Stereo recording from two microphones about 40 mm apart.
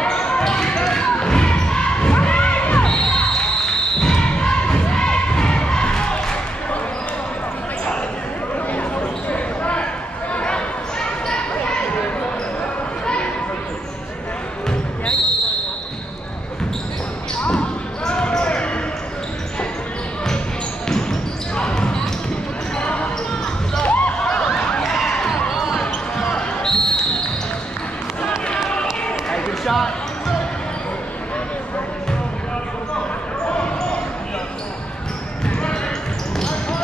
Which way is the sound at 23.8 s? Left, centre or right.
Left.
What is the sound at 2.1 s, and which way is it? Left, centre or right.
Crowd, left.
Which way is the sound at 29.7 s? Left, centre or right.
Centre.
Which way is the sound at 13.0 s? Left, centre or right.
Left.